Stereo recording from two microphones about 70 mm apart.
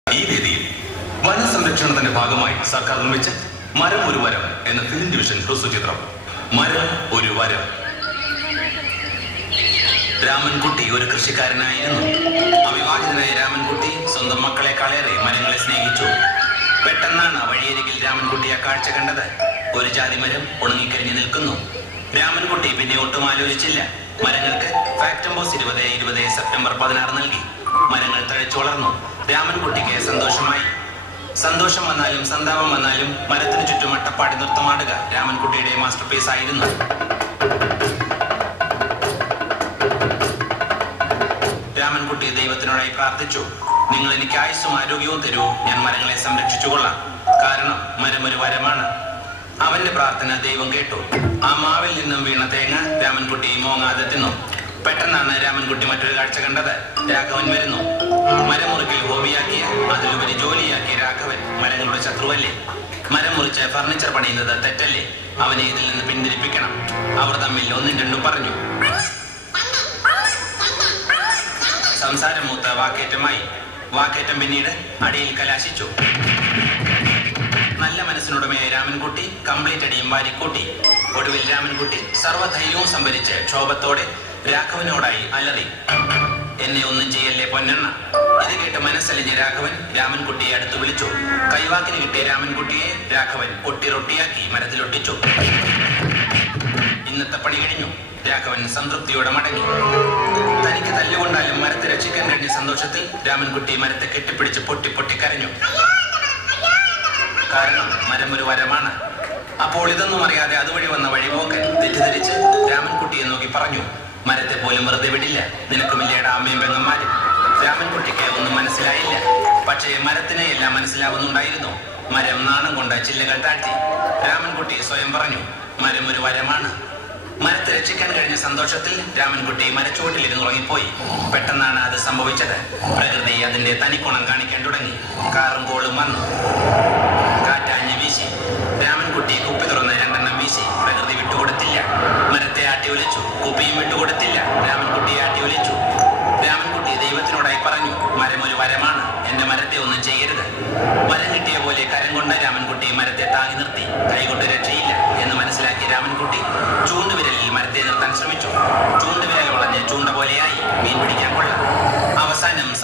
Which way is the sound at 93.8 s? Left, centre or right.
Left.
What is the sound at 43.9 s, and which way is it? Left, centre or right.
A man's voice, left.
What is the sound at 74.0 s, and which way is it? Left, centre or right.
A man's voice, left.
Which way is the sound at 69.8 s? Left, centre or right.
Left.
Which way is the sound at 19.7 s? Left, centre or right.
Left.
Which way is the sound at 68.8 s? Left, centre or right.
Left.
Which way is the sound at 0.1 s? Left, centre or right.
Left.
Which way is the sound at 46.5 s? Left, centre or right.
Left.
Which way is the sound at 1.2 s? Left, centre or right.
Left.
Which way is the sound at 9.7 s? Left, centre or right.
Left.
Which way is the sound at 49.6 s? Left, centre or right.
Left.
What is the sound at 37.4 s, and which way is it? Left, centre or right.
Music, left.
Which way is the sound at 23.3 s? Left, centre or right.
Left.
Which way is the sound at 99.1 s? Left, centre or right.
Left.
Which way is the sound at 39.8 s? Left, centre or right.
Left.